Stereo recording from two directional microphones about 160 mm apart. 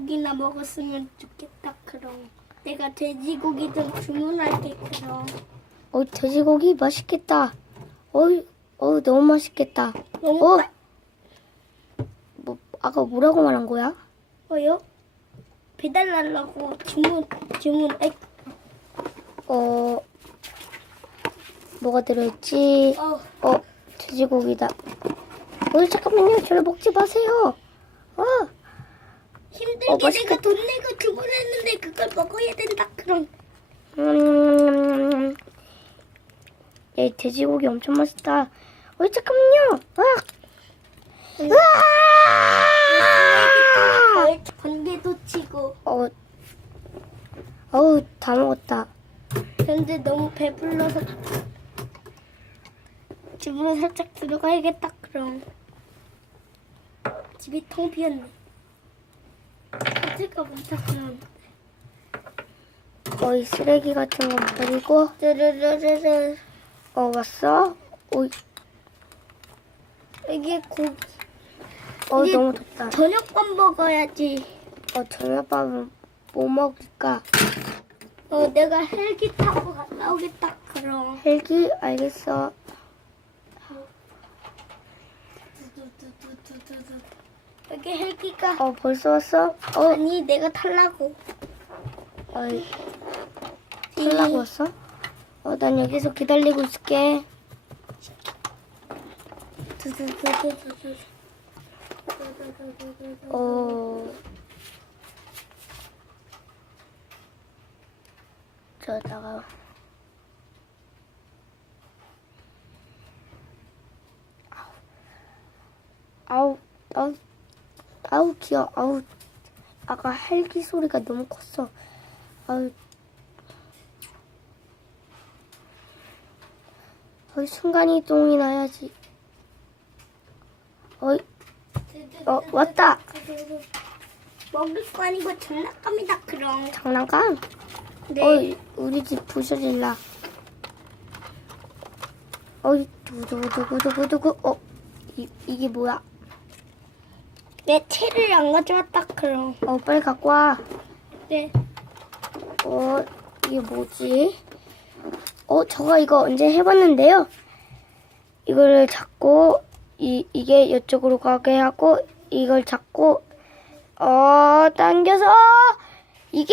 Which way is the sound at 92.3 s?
20° left (ahead or behind).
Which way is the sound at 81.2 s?
20° left (ahead or behind).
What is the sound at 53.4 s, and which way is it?
Speech, 40° right (ahead or behind).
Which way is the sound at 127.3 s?
20° left (ahead or behind).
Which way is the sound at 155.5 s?
25° left (ahead or behind).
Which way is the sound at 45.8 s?
20° left (ahead or behind).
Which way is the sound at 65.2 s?
60° right (ahead or behind).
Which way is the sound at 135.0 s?
60° right (ahead or behind).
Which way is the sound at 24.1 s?
20° left (ahead or behind).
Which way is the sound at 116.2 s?
25° left (ahead or behind).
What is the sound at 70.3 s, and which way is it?
Speech, 55° right (ahead or behind).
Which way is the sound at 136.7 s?
20° left (ahead or behind).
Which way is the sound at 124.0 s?
30° left (ahead or behind).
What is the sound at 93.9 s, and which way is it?
Speech, 20° left (ahead or behind).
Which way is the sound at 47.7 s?
20° left (ahead or behind).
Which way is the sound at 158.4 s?
10° left (ahead or behind).